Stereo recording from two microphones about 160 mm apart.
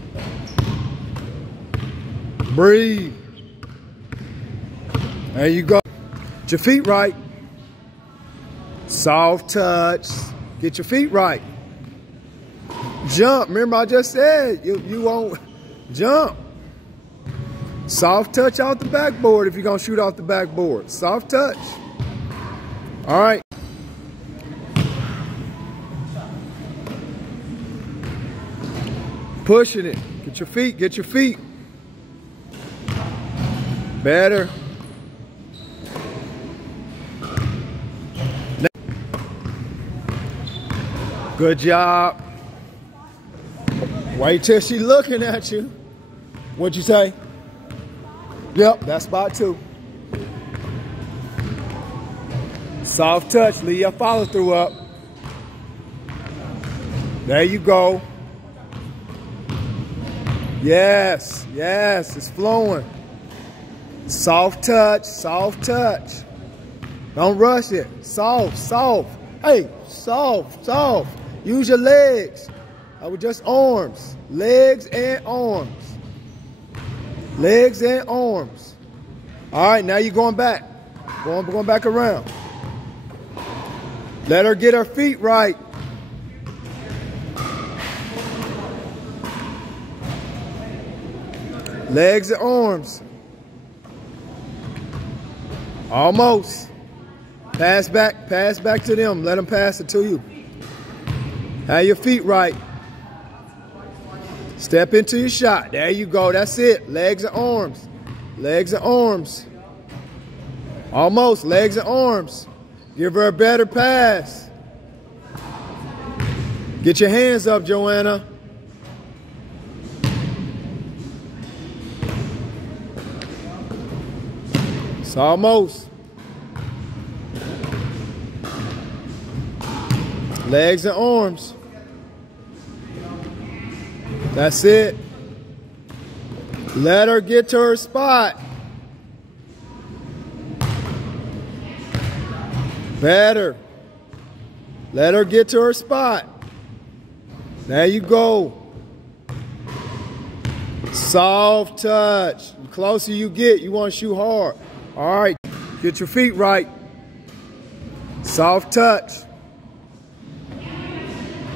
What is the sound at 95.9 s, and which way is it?
Speech, 20° left (ahead or behind).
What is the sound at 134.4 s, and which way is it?
Speech, 25° left (ahead or behind).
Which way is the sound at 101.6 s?
20° left (ahead or behind).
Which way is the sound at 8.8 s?
15° left (ahead or behind).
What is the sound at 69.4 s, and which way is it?
Speech, 25° left (ahead or behind).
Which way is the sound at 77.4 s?
20° left (ahead or behind).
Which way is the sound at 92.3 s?
20° left (ahead or behind).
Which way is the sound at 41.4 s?
10° left (ahead or behind).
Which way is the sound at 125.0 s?
25° left (ahead or behind).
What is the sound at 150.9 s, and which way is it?
A man's voice, 25° left (ahead or behind).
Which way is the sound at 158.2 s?
15° left (ahead or behind).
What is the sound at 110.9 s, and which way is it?
Speech, 20° left (ahead or behind).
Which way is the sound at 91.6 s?
15° left (ahead or behind).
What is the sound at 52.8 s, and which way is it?
Speech, 10° left (ahead or behind).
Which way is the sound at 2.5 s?
5° right (ahead or behind).